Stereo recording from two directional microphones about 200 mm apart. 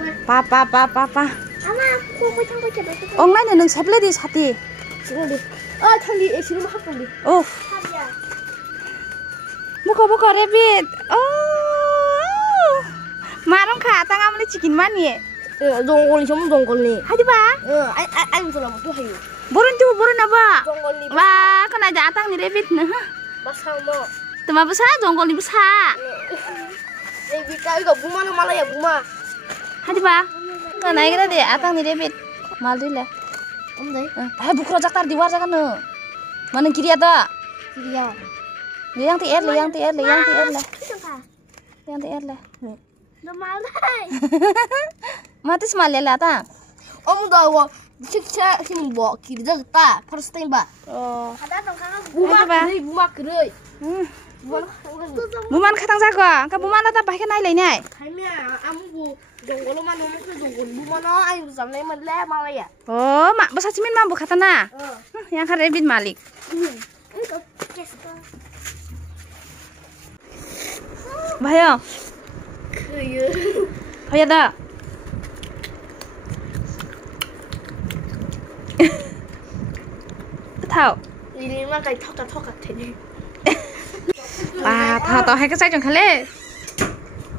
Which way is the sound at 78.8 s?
Centre (ahead or behind).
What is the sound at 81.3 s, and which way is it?
A woman's voice, 40° left (ahead or behind).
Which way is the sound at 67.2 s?
50° left (ahead or behind).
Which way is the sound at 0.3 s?
15° left (ahead or behind).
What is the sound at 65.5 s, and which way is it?
Speech, 10° left (ahead or behind).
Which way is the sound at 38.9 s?
10° left (ahead or behind).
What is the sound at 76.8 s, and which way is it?
Biting, 25° left (ahead or behind).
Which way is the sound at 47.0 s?
35° right (ahead or behind).